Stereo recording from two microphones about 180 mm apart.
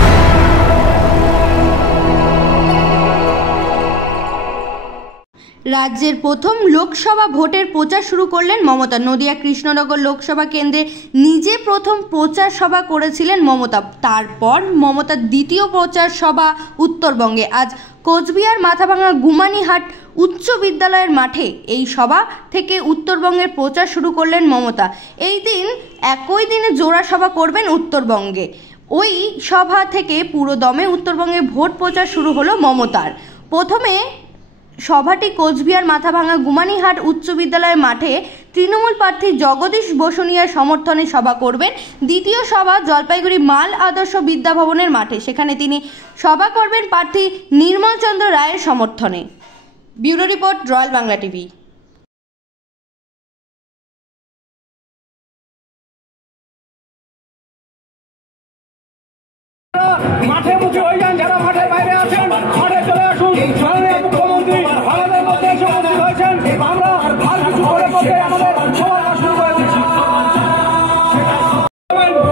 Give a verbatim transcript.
রাজ্যের প্রথম লোকসভা ভোটের প্রচার শুরু করলেন মমতা। নদিয়া কৃষ্ণনগর লোকসভা কেন্দ্রে নিজে প্রথম প্রচার সভা করেছিলেন মমতা। তারপর মমতার দ্বিতীয় প্রচার সভা উত্তরবঙ্গে। আজ কোচবিহার মাথাভাঙা গুমানিহাট উচ্চ বিদ্যালয়ের মাঠে এই সভা থেকে উত্তরবঙ্গের প্রচার শুরু করলেন মমতা। এই দিন একই দিনে জোড়া সভা করবেন উত্তরবঙ্গে। ওই সভা থেকে পুরো দমে উত্তরবঙ্গে ভোট প্রচার শুরু হলো মমতার। প্রথমে সভাটি কোচবিহার মাথাভাঙা গুমানিহাট উচ্চ বিদ্যালয়ের মাঠে তৃণমূল প্রার্থী জগদীশ বসুনিয়ার সমর্থনে সভা করবেন। দ্বিতীয় সভা জলপাইগুড়ি মাল আদর্শ বিদ্যাভবনের মাঠে, সেখানে তিনি সভা করবেন প্রার্থী নির্মল চন্দ্র রায়ের সমর্থনে। Bureau report, royal Bangla TV. মাঠে মুখে হয়ে যান, যারা মাঠের বাইরে আছেন মাঠে চলে আসুন। মাননীয় মুখ্যমন্ত্রী আমাদের মধ্যে এসে উপস্থিত হয়েছেন। আমরা আর কিছু করে আমাদের সভা শুরু করে দিচ্ছি।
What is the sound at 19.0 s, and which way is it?
A woman's voice, 10° right (ahead or behind).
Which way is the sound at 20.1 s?
5° right (ahead or behind).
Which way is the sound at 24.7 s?
15° right (ahead or behind).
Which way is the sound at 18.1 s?
10° right (ahead or behind).